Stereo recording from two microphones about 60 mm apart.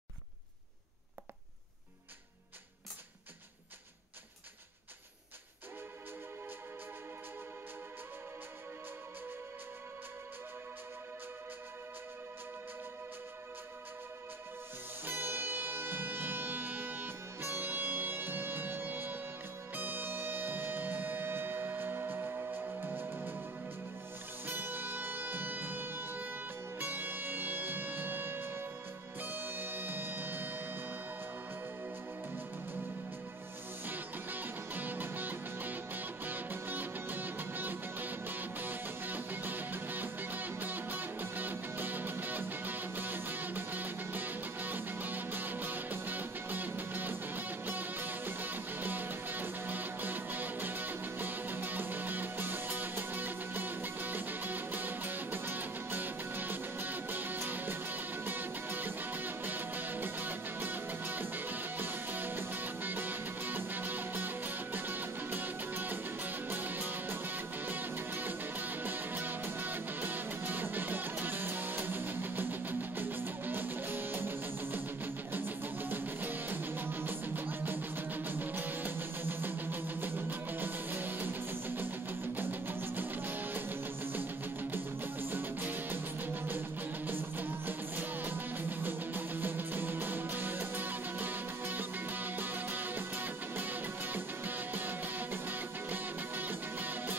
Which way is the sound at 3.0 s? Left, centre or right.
Right.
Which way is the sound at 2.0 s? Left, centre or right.
Right.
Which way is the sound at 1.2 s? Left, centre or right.
Right.